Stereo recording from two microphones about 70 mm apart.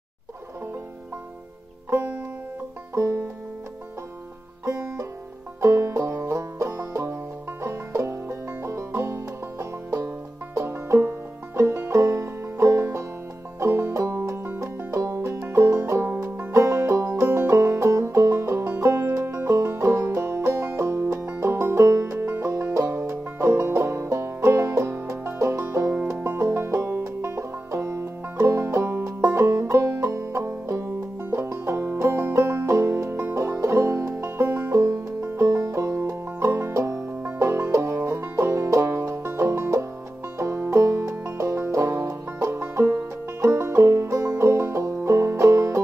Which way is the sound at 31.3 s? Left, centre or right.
Right.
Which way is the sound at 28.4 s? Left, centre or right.
Right.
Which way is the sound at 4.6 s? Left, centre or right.
Right.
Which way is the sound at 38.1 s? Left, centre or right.
Right.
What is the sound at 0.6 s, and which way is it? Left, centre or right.
Banjo, right.